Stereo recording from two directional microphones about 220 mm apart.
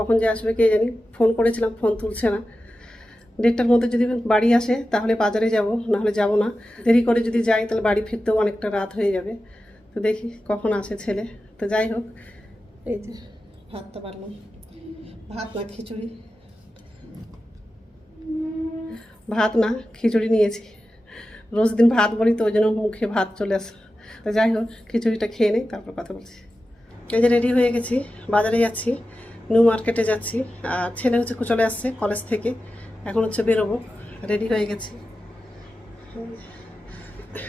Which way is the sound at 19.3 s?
5° left (ahead or behind).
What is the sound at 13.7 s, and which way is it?
A woman's voice, 25° right (ahead or behind).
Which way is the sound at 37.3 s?
10° left (ahead or behind).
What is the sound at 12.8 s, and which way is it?
A woman's voice, 10° right (ahead or behind).